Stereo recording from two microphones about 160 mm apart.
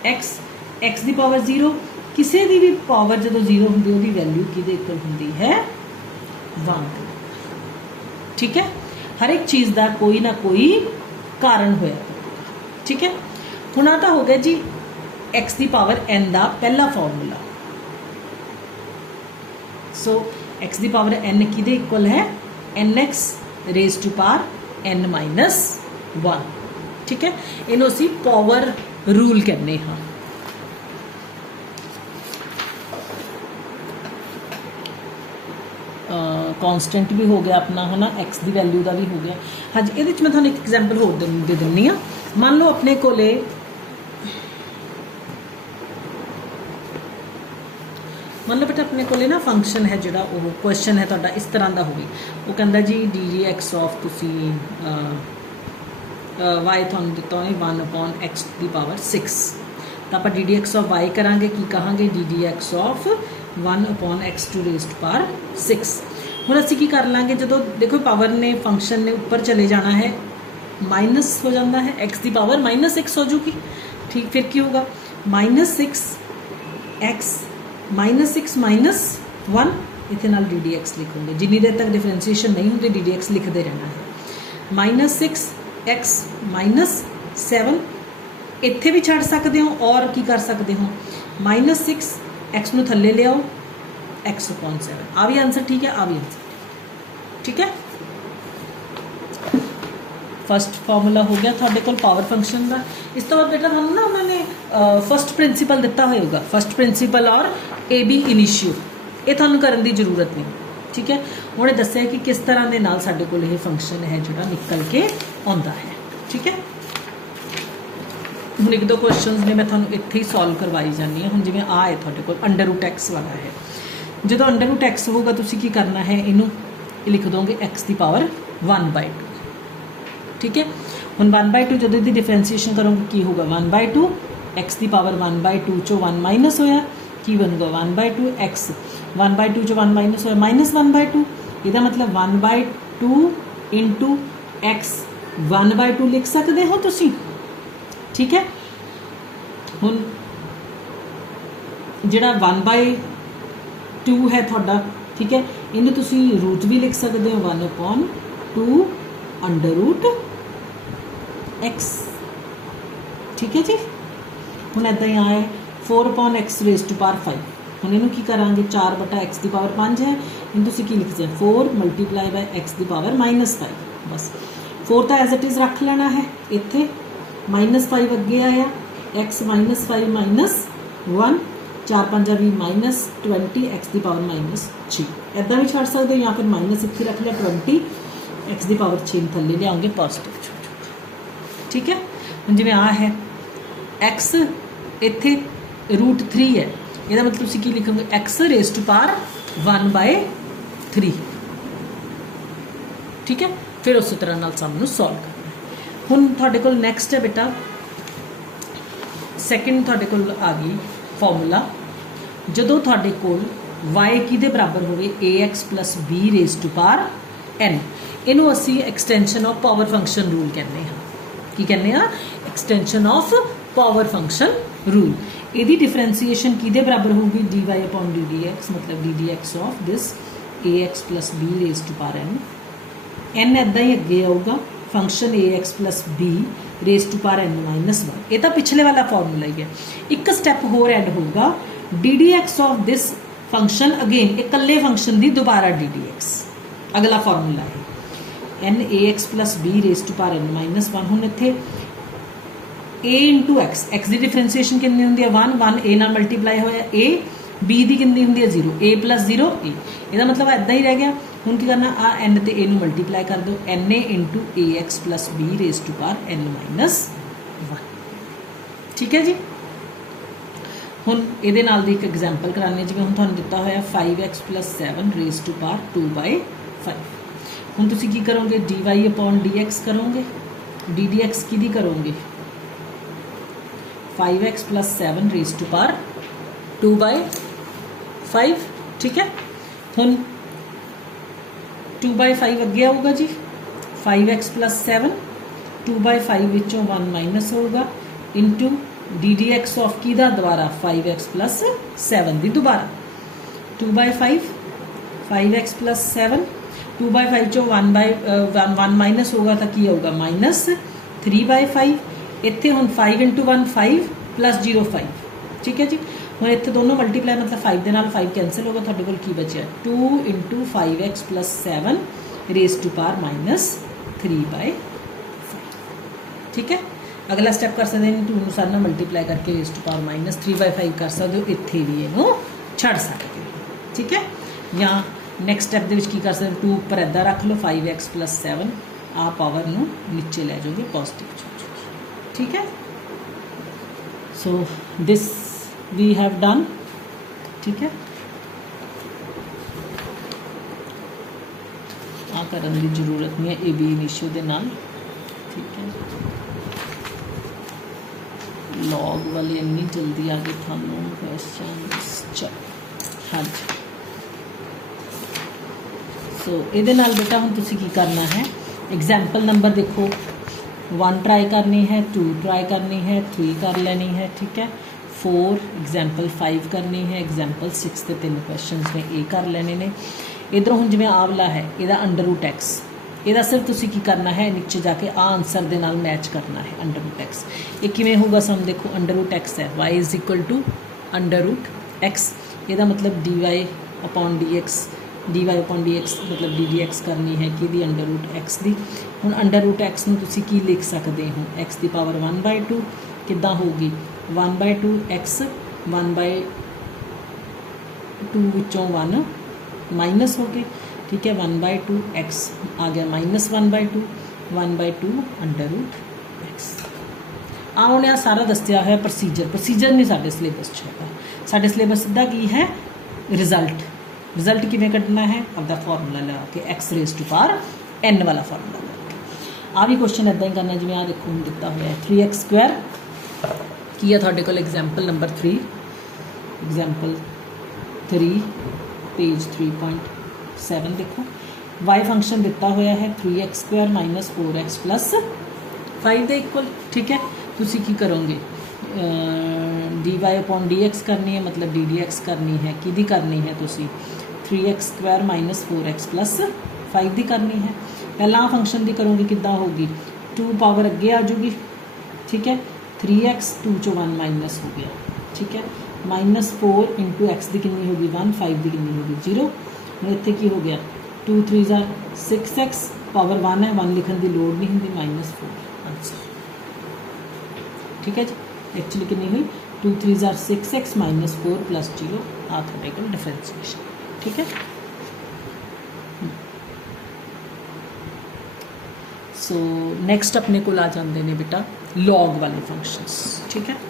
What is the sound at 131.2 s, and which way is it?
Speech, 60° left (ahead or behind).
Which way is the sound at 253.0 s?
55° left (ahead or behind).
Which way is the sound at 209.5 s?
80° left.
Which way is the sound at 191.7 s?
65° left (ahead or behind).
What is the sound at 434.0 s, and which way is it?
Speech, 80° left.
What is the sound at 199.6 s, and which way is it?
Speech, 90° left.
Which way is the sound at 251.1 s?
50° left (ahead or behind).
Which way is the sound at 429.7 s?
40° left (ahead or behind).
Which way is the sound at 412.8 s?
60° left (ahead or behind).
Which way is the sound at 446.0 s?
90° left.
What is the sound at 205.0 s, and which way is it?
A woman's voice, 80° left.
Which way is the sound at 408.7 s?
50° left (ahead or behind).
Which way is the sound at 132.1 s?
50° left (ahead or behind).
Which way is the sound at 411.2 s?
55° left (ahead or behind).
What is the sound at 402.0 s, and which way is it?
A woman's voice, 55° left (ahead or behind).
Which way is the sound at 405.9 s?
60° left (ahead or behind).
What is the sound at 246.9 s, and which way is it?
Speech, 55° left (ahead or behind).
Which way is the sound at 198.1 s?
70° left (ahead or behind).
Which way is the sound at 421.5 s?
55° left (ahead or behind).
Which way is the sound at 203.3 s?
90° left.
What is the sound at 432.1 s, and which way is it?
A woman's voice, 45° left (ahead or behind).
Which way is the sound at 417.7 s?
70° left (ahead or behind).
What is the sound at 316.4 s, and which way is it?
Speech, 60° left (ahead or behind).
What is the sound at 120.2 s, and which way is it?
Speech, 65° left (ahead or behind).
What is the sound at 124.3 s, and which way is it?
Speech, 60° left (ahead or behind).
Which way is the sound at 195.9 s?
60° left (ahead or behind).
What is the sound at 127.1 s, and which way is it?
Speech, 60° left (ahead or behind).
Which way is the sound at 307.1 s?
60° left (ahead or behind).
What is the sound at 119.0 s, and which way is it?
Speech, 85° left.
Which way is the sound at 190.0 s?
70° left (ahead or behind).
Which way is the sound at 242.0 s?
55° left (ahead or behind).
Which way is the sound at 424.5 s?
55° left (ahead or behind).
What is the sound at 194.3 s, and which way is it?
Speech, 65° left (ahead or behind).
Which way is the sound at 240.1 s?
60° left (ahead or behind).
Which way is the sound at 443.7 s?
50° left (ahead or behind).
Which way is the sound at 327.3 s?
70° left (ahead or behind).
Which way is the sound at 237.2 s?
50° left (ahead or behind).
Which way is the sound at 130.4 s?
90° left.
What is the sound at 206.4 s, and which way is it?
A woman's voice, 65° left (ahead or behind).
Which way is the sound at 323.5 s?
60° left (ahead or behind).